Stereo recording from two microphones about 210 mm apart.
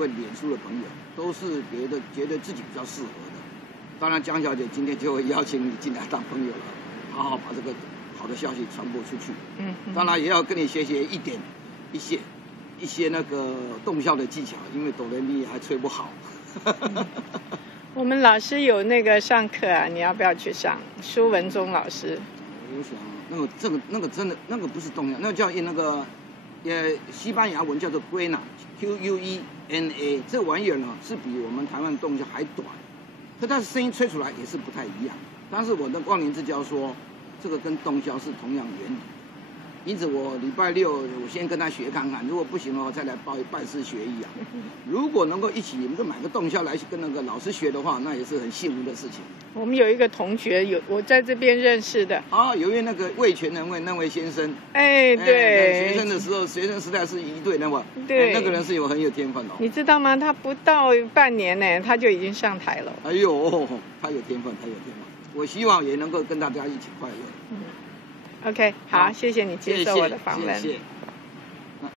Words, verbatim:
脸书的朋友都是觉得觉得自己比较适合的。当然，江小姐今天就会邀请你进来当朋友了，好好把这个好的消息传播出去。嗯，当然也要跟你学习一点一些一些那个动效的技巧，因为哆来咪还吹不好。嗯我们老师有那个上课啊，你要不要去上？苏文忠老师。我想那个这个那个真的那个不是动效，那个叫那个呃西班牙文叫做 Quena，Q U E N A， 这玩意儿呢是比我们台湾动效还短，可它的声音吹出来也是不太一样。但是我的忘年之交说，这个跟动效是同样原理，因此我礼拜六我先跟他学看看，如果不行的话再来报拜师学艺啊。如果能够一起，你们就买个动效来跟那个老师学的话，那也是很幸福的事情。我们有一个同学，有我在这边认识的啊，有一位那个魏全人位那位先生，哎，对，学生的时候，学生时代是一对，那么对、哎，那个人是有很有天分的、哦。你知道吗？他不到半年呢，他就已经上台了。哎呦，他有天分，他有天分。我希望也能够跟大家一起快乐。嗯 OK， 好，谢谢你接受我的访问。谢谢谢谢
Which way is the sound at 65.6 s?
30° left (ahead or behind).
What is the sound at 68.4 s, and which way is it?
Speech, 35° left (ahead or behind).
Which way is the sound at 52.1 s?
25° left (ahead or behind).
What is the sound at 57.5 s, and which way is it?
A man's voice, 30° left (ahead or behind).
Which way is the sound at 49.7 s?
35° left (ahead or behind).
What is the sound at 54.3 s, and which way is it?
Speech, 35° left (ahead or behind).